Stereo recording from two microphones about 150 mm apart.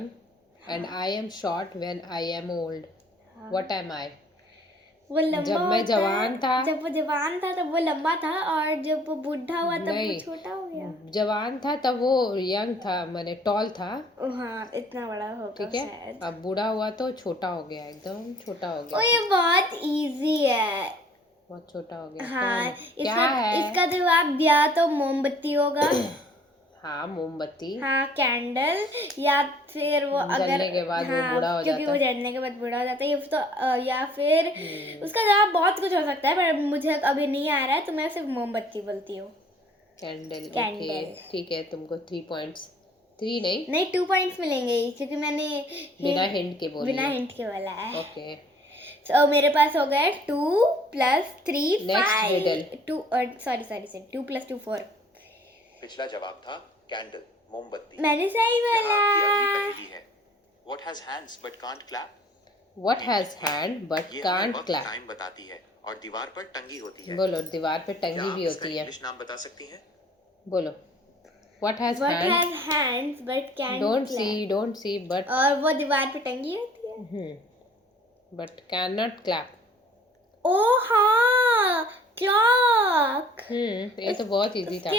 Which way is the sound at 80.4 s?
10° right (ahead or behind).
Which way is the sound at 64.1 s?
30° left (ahead or behind).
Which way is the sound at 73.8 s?
25° left (ahead or behind).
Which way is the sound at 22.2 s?
10° right (ahead or behind).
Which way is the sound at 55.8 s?
30° left (ahead or behind).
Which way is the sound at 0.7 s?
30° left (ahead or behind).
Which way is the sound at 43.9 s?
10° right (ahead or behind).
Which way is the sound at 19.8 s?
10° right (ahead or behind).